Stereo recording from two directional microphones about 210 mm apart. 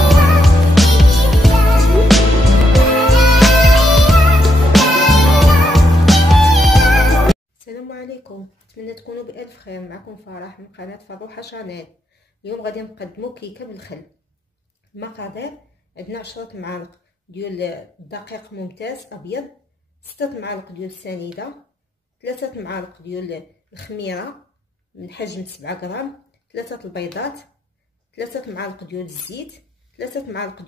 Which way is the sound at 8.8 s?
55° left (ahead or behind).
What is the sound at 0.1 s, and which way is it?
Music, centre (ahead or behind).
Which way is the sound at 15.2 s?
55° left (ahead or behind).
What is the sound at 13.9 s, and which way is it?
Speech, 55° left (ahead or behind).